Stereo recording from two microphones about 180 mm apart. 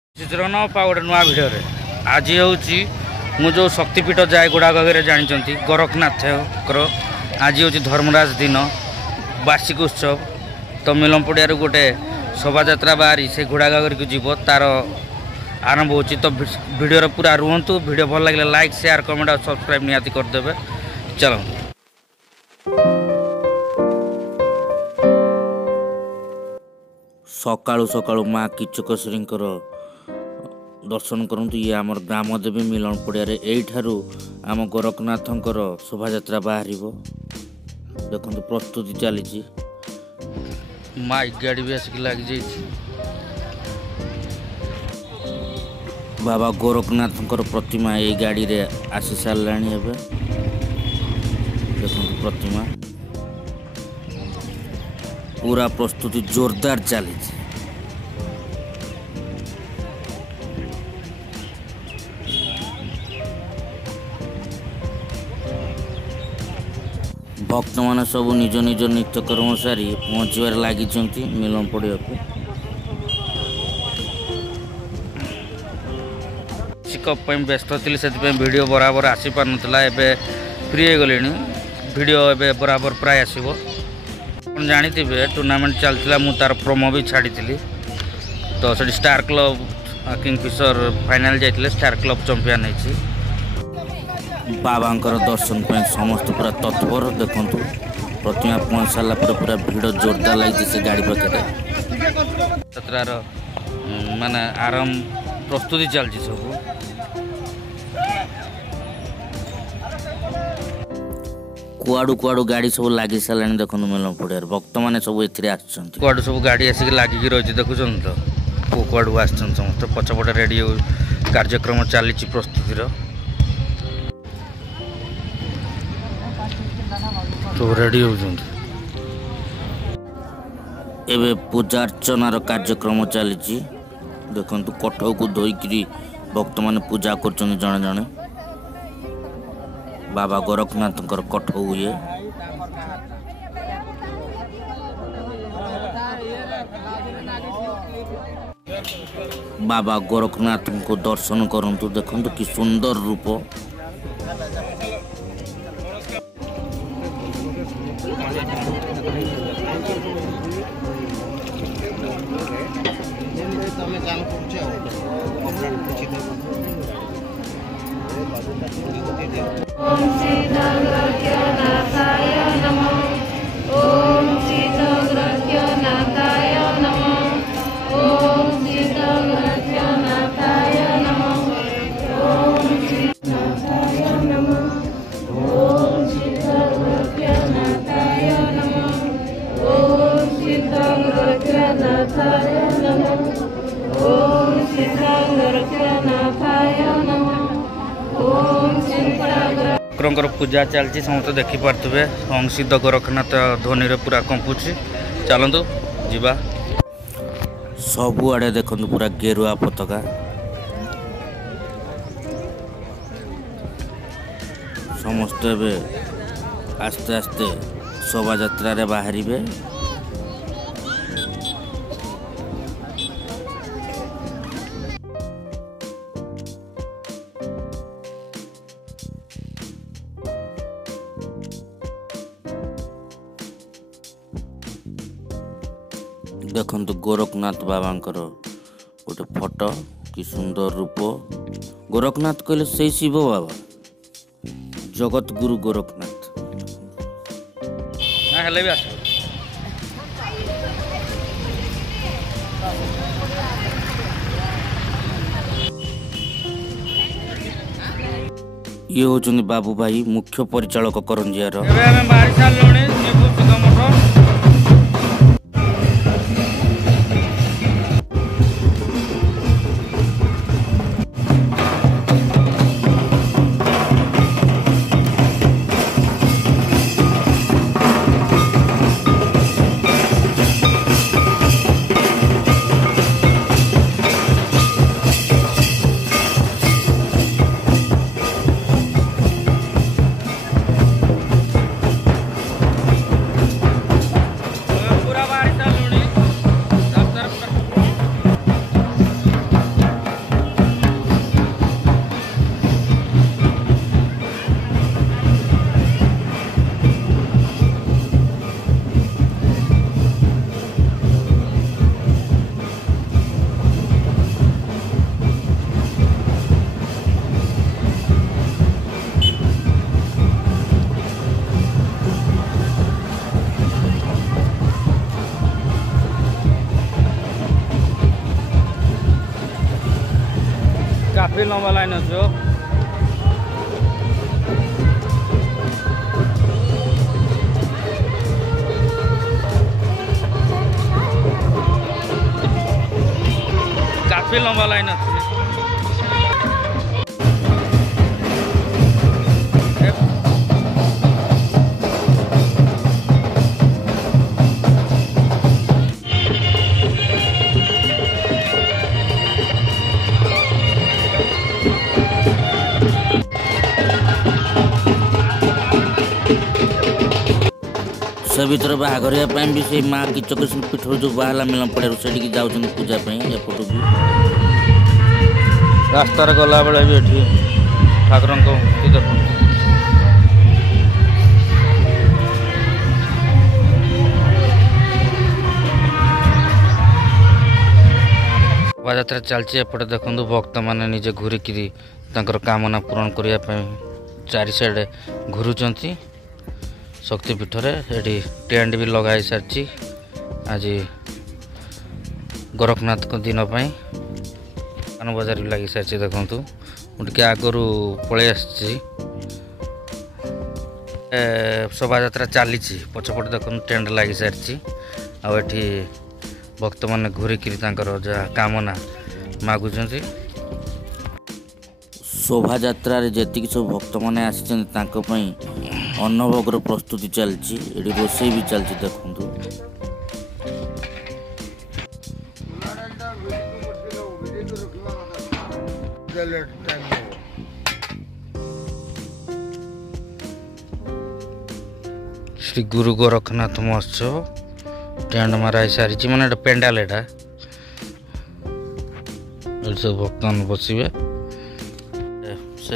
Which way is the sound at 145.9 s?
20° right (ahead or behind).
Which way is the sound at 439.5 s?
Centre (ahead or behind).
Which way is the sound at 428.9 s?
Centre (ahead or behind).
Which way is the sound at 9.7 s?
Centre (ahead or behind).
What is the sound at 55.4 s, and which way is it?
Speech, centre (ahead or behind).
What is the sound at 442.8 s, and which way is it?
Speech, centre (ahead or behind).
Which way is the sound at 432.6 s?
Centre (ahead or behind).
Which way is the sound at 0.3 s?
Centre (ahead or behind).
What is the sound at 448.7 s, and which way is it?
Music, centre (ahead or behind).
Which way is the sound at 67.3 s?
Centre (ahead or behind).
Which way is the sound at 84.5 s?
Centre (ahead or behind).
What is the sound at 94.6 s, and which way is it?
Speech, centre (ahead or behind).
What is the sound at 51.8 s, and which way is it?
Speech, centre (ahead or behind).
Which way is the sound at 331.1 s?
15° left (ahead or behind).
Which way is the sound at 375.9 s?
20° right (ahead or behind).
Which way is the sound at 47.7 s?
Centre (ahead or behind).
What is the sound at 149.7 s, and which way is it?
A man's voice, centre (ahead or behind).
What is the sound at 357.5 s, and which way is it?
Music, 30° right (ahead or behind).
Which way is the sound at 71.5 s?
Centre (ahead or behind).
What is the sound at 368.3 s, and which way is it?
Speech, centre (ahead or behind).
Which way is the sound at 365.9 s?
75° right (ahead or behind).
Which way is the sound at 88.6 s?
Centre (ahead or behind).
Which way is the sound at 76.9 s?
Centre (ahead or behind).